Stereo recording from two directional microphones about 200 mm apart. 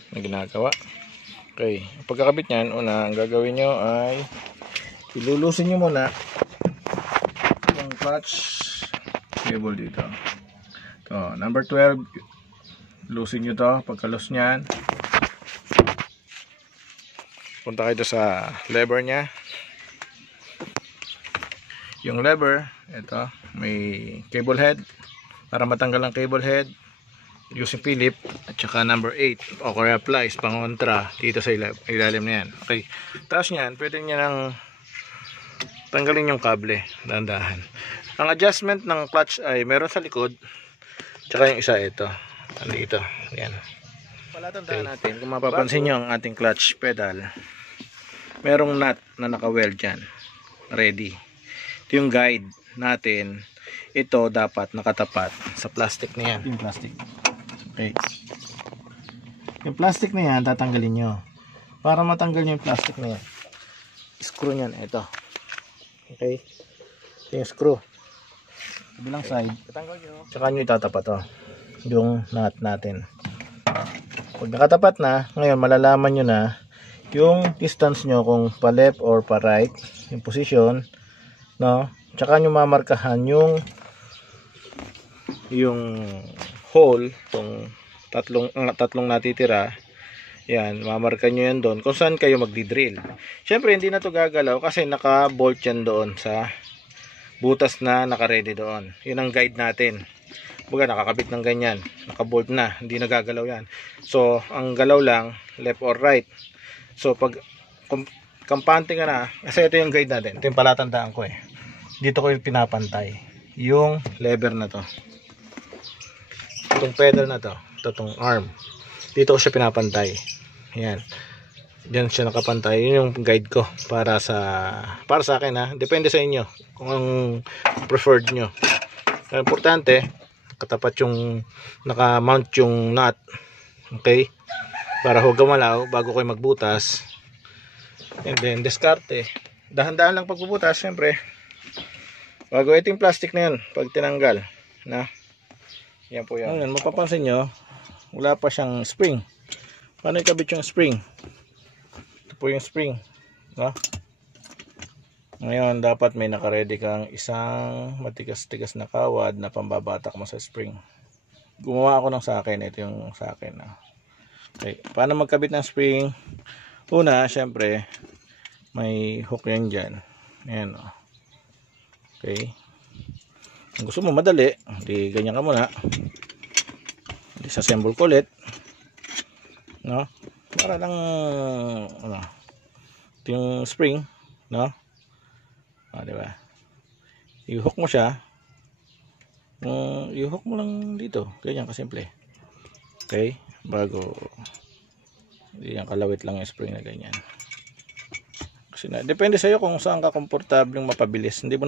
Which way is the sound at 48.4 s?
5° right (ahead or behind).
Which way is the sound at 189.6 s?
25° right (ahead or behind).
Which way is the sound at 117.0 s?
15° right (ahead or behind).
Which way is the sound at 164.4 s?
30° right (ahead or behind).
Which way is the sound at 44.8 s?
15° right (ahead or behind).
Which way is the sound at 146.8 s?
30° right (ahead or behind).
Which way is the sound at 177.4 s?
35° right (ahead or behind).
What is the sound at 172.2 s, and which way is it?
Speech, 20° right (ahead or behind).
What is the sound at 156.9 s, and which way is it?
Speech, 20° right (ahead or behind).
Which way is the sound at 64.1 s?
15° left (ahead or behind).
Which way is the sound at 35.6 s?
20° right (ahead or behind).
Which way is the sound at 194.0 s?
45° right (ahead or behind).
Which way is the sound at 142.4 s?
10° right (ahead or behind).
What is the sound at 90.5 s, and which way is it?
Speech, 5° right (ahead or behind).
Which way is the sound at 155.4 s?
35° right (ahead or behind).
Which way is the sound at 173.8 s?
30° right (ahead or behind).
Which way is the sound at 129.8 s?
5° right (ahead or behind).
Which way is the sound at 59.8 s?
15° left (ahead or behind).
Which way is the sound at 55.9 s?
20° right (ahead or behind).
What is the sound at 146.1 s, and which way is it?
Speech, 10° right (ahead or behind).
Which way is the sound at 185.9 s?
35° right (ahead or behind).